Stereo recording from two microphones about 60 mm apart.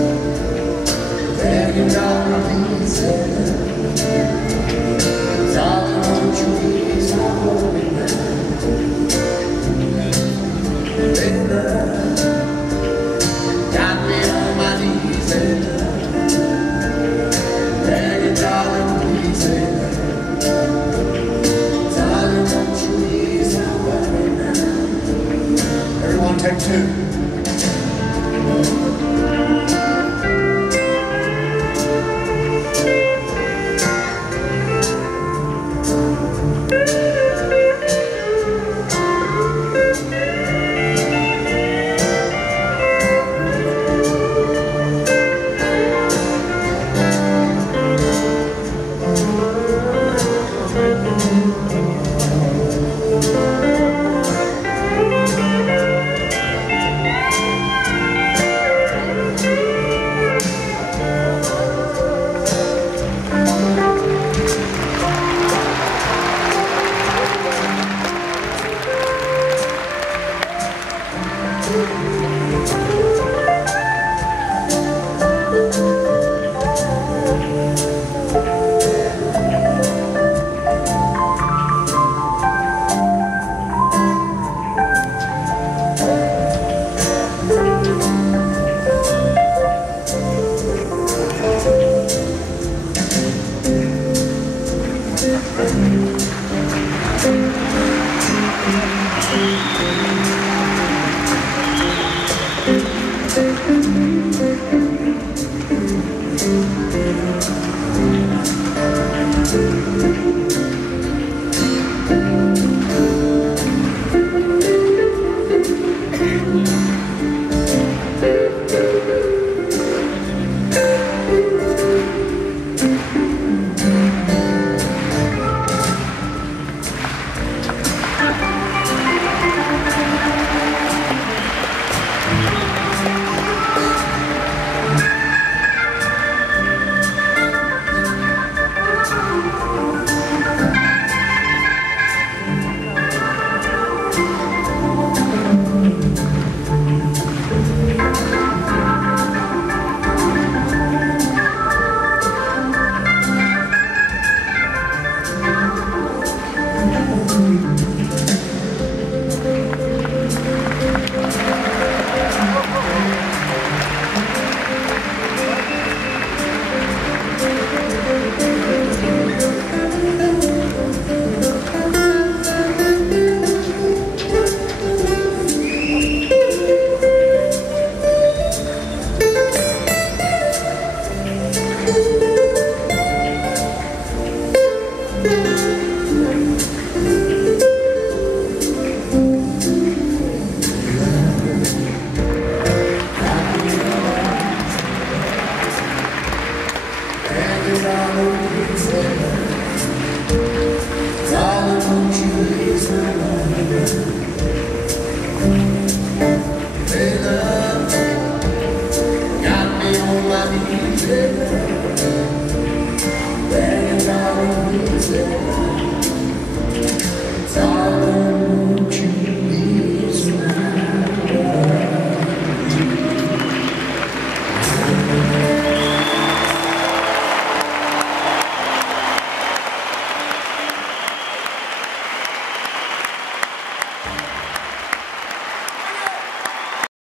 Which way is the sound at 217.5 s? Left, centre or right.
Centre.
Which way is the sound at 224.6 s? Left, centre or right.
Centre.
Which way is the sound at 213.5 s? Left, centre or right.
Centre.